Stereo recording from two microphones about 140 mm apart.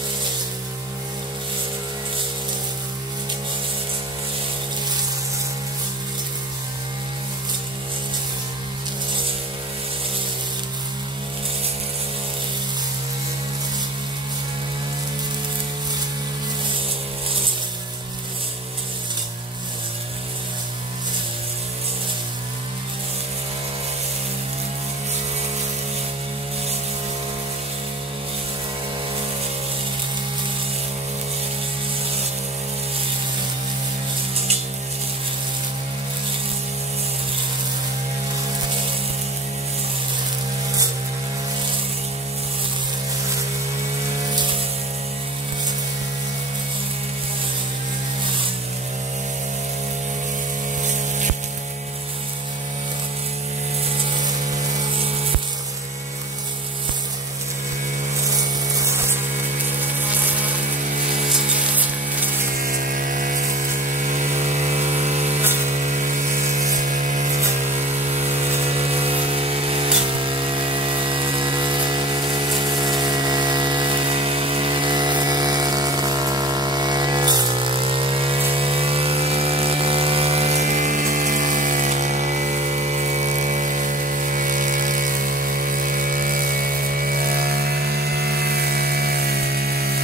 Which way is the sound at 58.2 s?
25° right (ahead or behind).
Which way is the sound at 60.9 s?
60° right (ahead or behind).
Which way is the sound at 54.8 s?
40° right (ahead or behind).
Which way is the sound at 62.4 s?
90° right.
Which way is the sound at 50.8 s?
60° right (ahead or behind).